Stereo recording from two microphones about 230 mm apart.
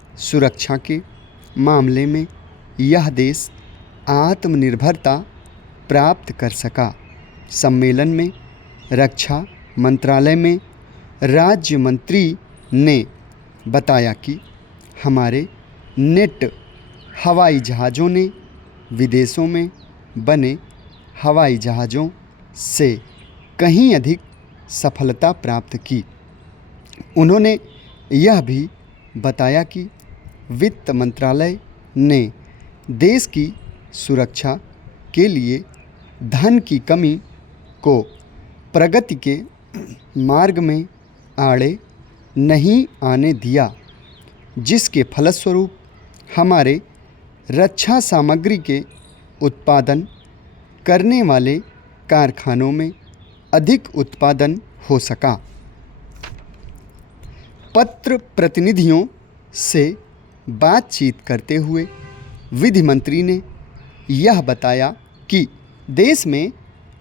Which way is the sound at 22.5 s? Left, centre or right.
Left.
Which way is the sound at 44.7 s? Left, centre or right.
Left.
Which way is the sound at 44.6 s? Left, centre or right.
Left.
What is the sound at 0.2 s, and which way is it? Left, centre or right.
A man's voice, left.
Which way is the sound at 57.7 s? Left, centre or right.
Left.